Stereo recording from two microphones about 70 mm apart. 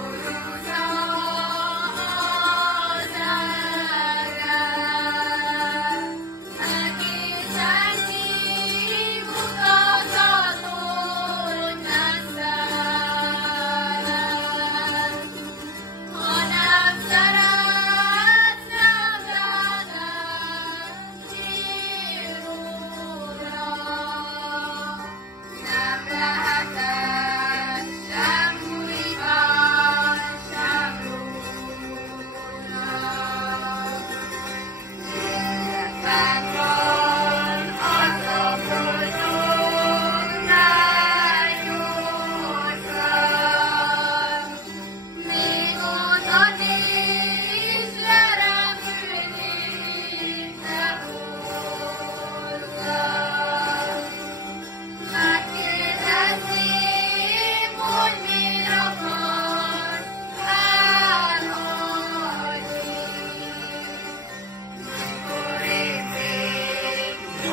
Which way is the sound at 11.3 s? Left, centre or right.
Right.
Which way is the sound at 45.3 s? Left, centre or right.
Right.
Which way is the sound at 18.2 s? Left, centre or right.
Right.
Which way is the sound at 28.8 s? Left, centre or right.
Right.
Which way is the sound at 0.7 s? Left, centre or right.
Right.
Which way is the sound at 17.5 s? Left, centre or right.
Right.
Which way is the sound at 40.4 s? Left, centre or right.
Right.